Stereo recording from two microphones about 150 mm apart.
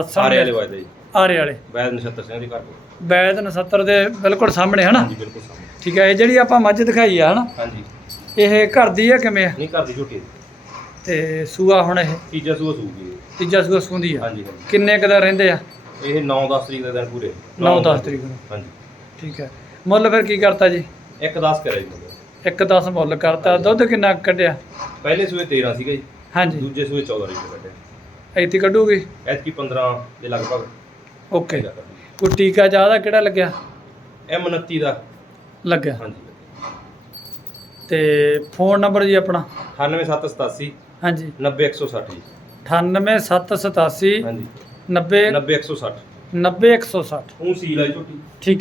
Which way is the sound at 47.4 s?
20° right (ahead or behind).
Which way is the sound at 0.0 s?
Centre (ahead or behind).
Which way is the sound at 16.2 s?
5° right (ahead or behind).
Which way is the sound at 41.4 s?
10° right (ahead or behind).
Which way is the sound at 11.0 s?
Centre (ahead or behind).